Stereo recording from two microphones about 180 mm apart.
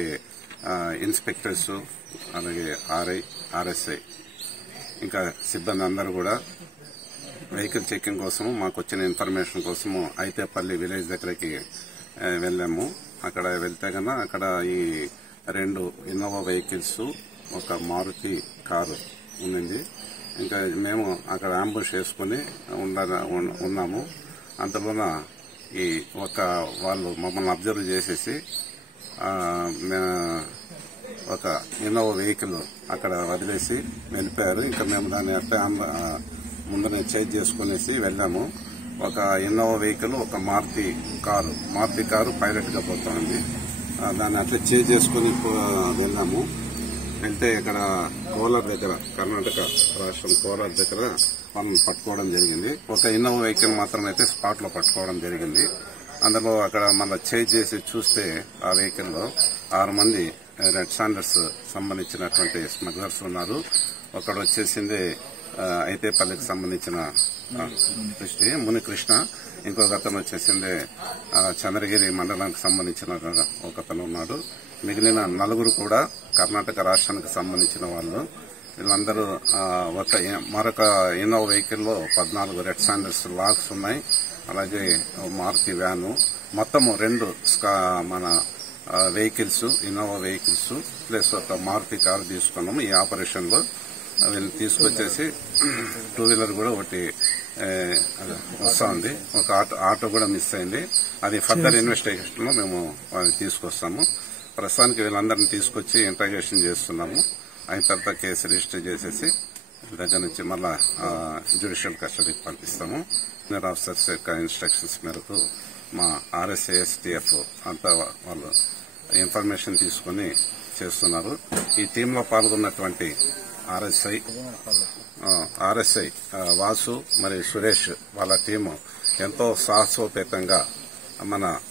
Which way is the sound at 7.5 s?
Centre (ahead or behind).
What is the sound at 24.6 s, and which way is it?
Speech, 10° left (ahead or behind).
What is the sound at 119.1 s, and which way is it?
Speech, 5° left (ahead or behind).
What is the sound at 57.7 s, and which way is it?
Speech, centre (ahead or behind).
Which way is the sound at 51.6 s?
30° left (ahead or behind).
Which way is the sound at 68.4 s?
Centre (ahead or behind).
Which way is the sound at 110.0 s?
5° left (ahead or behind).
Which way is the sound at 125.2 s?
10° right (ahead or behind).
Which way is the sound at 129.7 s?
Centre (ahead or behind).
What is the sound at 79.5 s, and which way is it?
A man's voice, 5° left (ahead or behind).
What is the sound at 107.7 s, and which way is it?
Speech, centre (ahead or behind).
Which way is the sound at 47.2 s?
Centre (ahead or behind).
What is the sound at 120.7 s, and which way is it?
Speech, 5° left (ahead or behind).